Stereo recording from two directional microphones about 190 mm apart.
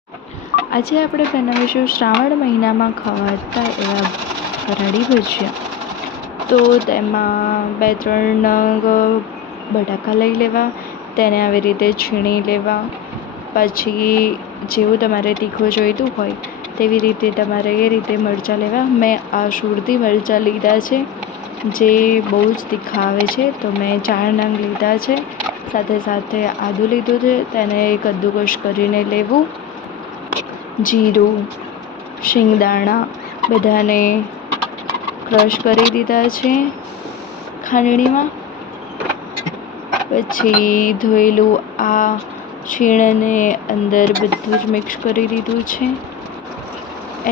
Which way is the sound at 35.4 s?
50° left (ahead or behind).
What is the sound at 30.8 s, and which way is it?
Speech, 45° left (ahead or behind).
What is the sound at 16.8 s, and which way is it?
Speech, 50° left (ahead or behind).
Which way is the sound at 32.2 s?
50° left (ahead or behind).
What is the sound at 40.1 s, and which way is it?
Speech, 45° left (ahead or behind).